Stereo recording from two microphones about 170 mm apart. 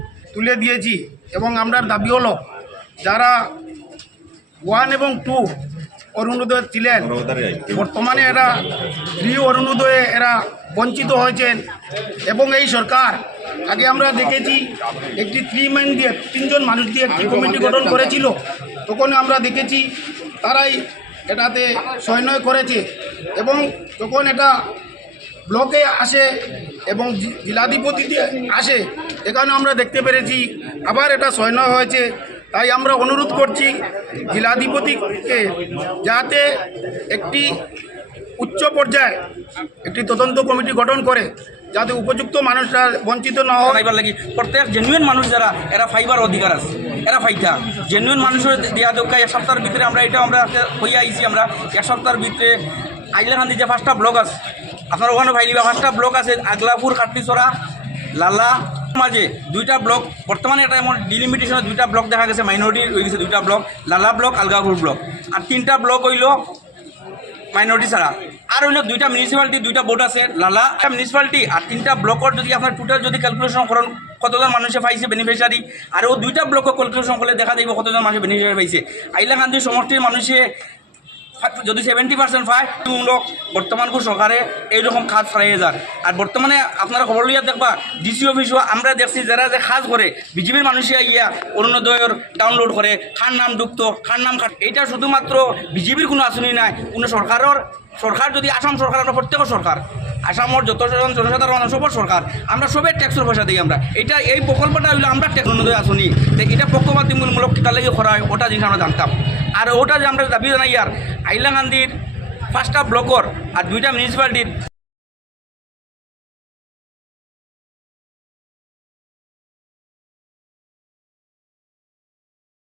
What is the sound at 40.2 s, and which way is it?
A man's voice, 20° left (ahead or behind).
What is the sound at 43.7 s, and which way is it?
A man's voice, 20° right (ahead or behind).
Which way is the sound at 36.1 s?
20° left (ahead or behind).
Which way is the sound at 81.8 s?
30° right (ahead or behind).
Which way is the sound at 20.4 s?
20° left (ahead or behind).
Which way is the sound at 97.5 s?
30° right (ahead or behind).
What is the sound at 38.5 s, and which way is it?
A man's voice, 25° left (ahead or behind).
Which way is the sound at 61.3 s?
25° right (ahead or behind).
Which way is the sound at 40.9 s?
25° left (ahead or behind).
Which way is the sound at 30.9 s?
20° left (ahead or behind).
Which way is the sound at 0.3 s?
20° left (ahead or behind).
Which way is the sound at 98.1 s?
20° right (ahead or behind).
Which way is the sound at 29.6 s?
10° left (ahead or behind).